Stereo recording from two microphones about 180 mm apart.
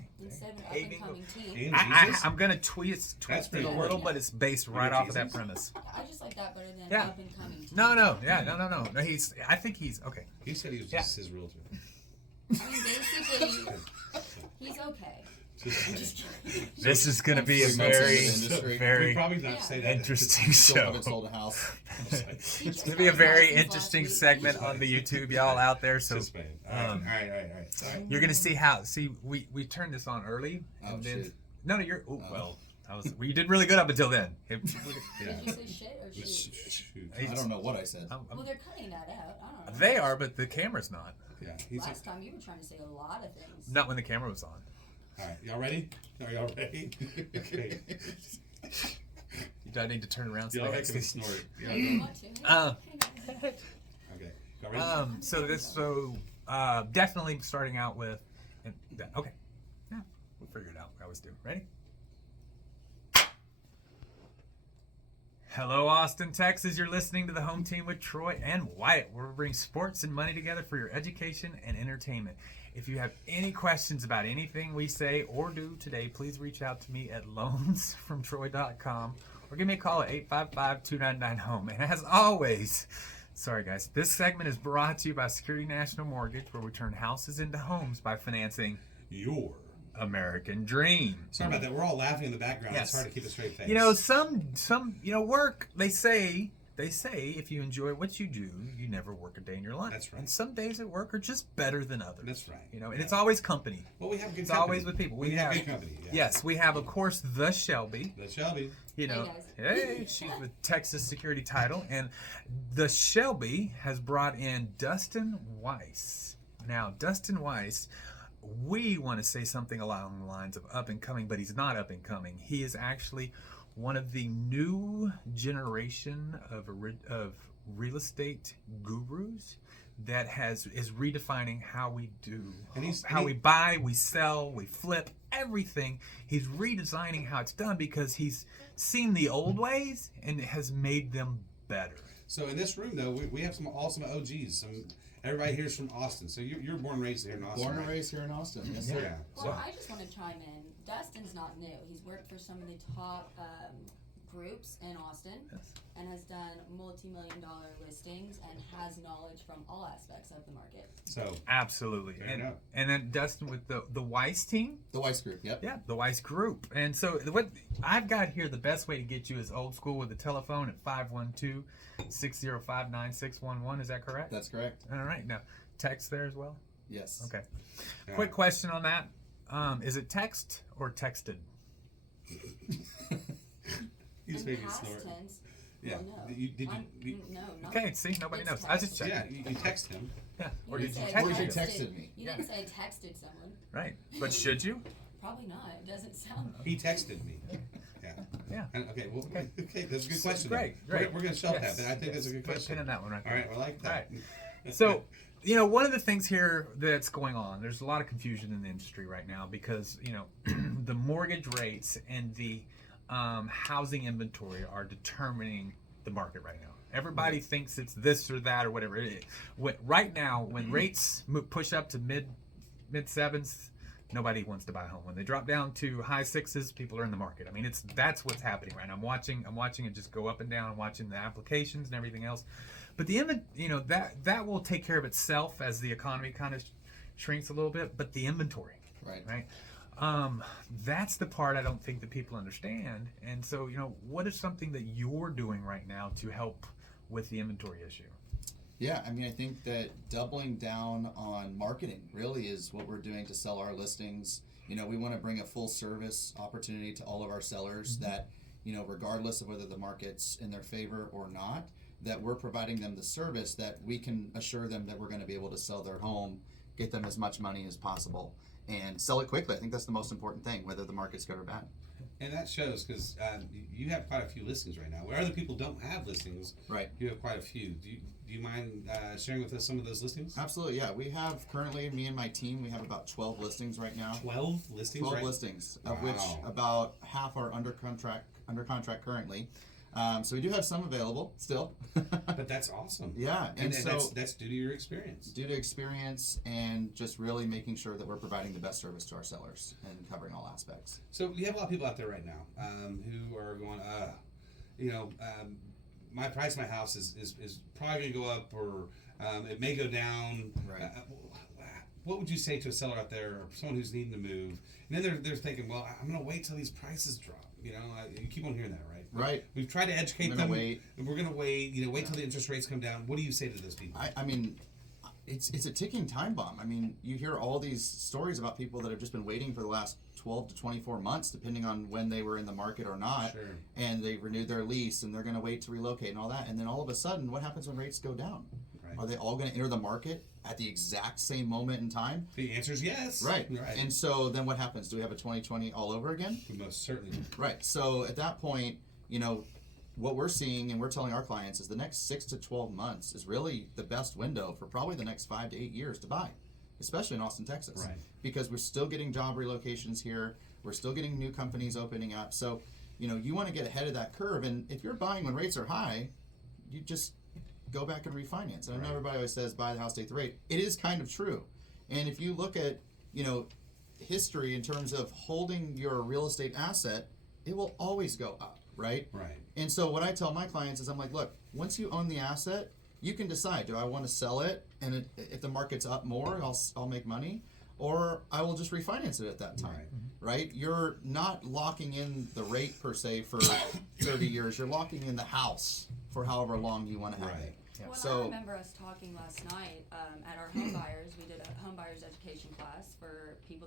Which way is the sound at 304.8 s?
75° right (ahead or behind).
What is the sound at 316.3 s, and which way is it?
Speech, 75° right (ahead or behind).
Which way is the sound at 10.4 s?
65° right (ahead or behind).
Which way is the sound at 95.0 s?
15° left (ahead or behind).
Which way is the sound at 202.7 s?
15° left (ahead or behind).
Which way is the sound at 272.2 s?
70° right (ahead or behind).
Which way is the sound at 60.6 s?
20° left (ahead or behind).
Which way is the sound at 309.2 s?
70° right (ahead or behind).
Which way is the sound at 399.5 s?
10° left (ahead or behind).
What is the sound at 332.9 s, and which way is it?
Speech, 30° right (ahead or behind).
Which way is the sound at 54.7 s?
20° left (ahead or behind).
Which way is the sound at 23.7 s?
15° left (ahead or behind).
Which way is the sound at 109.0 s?
10° left (ahead or behind).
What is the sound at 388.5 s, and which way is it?
Speech, 30° right (ahead or behind).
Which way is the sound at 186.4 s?
60° right (ahead or behind).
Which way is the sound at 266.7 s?
25° right (ahead or behind).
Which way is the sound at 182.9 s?
55° right (ahead or behind).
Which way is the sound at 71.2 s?
15° left (ahead or behind).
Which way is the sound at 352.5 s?
30° right (ahead or behind).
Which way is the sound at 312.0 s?
75° right (ahead or behind).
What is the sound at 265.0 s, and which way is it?
Speech, 45° right (ahead or behind).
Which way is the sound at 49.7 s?
25° left (ahead or behind).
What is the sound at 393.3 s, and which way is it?
Speech, 70° right (ahead or behind).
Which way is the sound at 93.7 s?
15° left (ahead or behind).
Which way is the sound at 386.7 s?
30° right (ahead or behind).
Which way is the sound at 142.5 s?
60° right (ahead or behind).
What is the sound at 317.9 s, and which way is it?
Speech, 70° right (ahead or behind).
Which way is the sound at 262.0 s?
55° right (ahead or behind).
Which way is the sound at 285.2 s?
35° right (ahead or behind).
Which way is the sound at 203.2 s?
60° right (ahead or behind).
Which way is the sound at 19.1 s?
60° right (ahead or behind).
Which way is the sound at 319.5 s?
75° right (ahead or behind).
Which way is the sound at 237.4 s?
10° left (ahead or behind).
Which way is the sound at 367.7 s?
35° right (ahead or behind).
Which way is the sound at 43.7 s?
15° left (ahead or behind).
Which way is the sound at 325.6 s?
35° right (ahead or behind).